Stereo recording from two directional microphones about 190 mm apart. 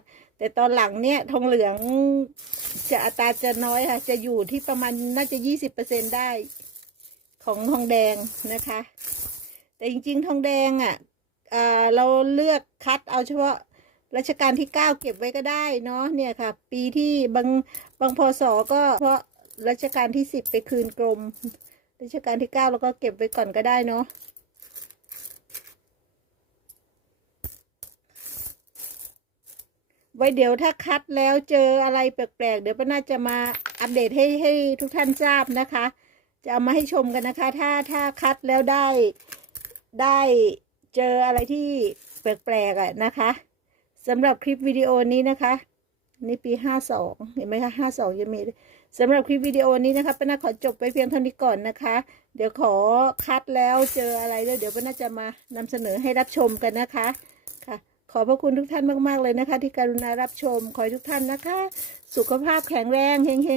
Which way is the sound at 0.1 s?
40° right (ahead or behind).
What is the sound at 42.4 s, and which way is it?
Speech, 35° right (ahead or behind).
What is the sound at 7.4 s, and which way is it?
A woman's voice, 45° right (ahead or behind).